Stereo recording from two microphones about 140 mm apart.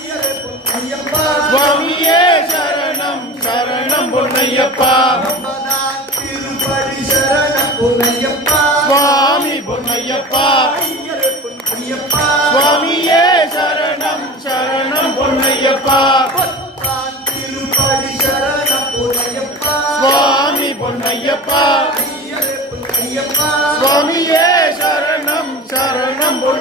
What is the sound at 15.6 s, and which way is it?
Mantra, 35° left (ahead or behind).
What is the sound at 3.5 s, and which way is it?
Music, 35° left (ahead or behind).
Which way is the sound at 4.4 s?
35° left (ahead or behind).